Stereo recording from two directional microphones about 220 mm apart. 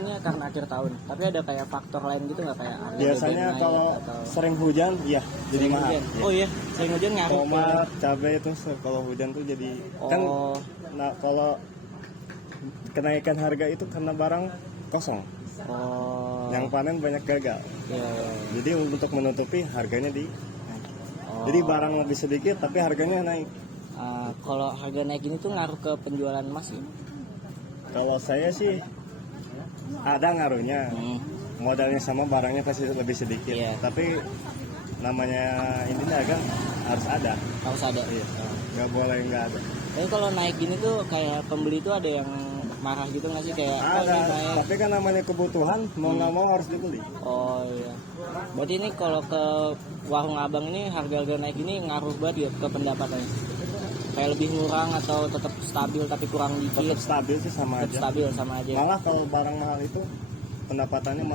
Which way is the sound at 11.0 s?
40° left (ahead or behind).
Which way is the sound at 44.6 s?
40° left (ahead or behind).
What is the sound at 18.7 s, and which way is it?
Speech, 45° left (ahead or behind).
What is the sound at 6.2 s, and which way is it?
Speech, 30° right (ahead or behind).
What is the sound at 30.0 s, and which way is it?
A man's voice, 45° left (ahead or behind).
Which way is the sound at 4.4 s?
30° left (ahead or behind).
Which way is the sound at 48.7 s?
25° right (ahead or behind).